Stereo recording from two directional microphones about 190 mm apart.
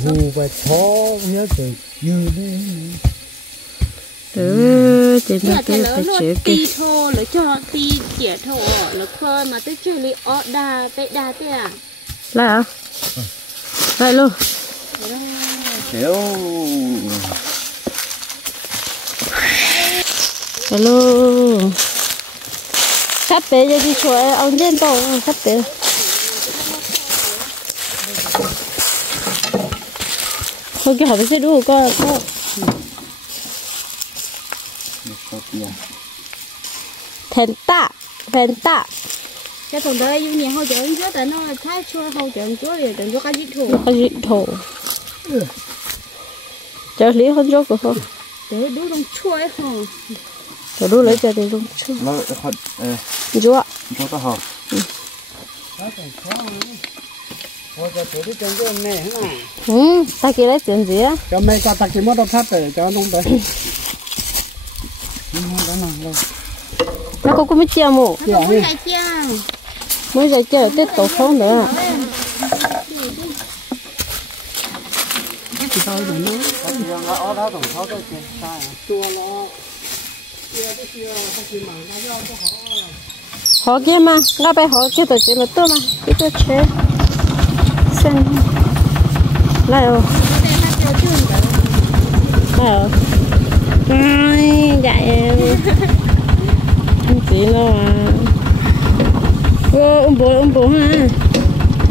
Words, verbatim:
Hồ và thó nhớ từ như ừ thì nó cái cái chữ cái thô là cho ti chẻ thô là khơi mà tới chữ li ọ đa tới đa tới à lại à lại luôn hello hello sắp tới giờ đi chơi ông trên tàu sắp tới thôi cái họ phải đủ coi coi thèn tạ thèn tạ cái thằng đấy như nhiều hậu trường trước tại nó thái chua hậu trường trước thì trường trước cái gì thổ cái gì thổ chờ lý hơn trước của không để đu đông chua ấy không để đu lấy chờ để đông chua nó hot chua chua to hả ừ ta kia lấy tiền gì á cho mấy cái ta kia mất đâu thắt để cho nó tới nó có có mấy chia mù mới giải chia tết tổ phong nữa họ kia mà ngã bay họ kia tổ chỉ là tôi mà cái tôi chế xem lại rồi lại rồi ai dạy em chị nó à ôm bố ôm bố ha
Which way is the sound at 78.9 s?
40° left (ahead or behind).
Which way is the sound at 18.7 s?
Centre (ahead or behind).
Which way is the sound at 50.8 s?
15° left (ahead or behind).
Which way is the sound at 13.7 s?
15° left (ahead or behind).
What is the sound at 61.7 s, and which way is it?
Speech, 40° right (ahead or behind).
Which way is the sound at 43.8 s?
25° left (ahead or behind).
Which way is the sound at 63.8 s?
35° left (ahead or behind).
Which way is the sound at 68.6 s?
65° left (ahead or behind).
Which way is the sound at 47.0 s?
25° left (ahead or behind).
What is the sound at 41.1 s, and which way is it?
Speech, 70° left (ahead or behind).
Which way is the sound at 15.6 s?
Centre (ahead or behind).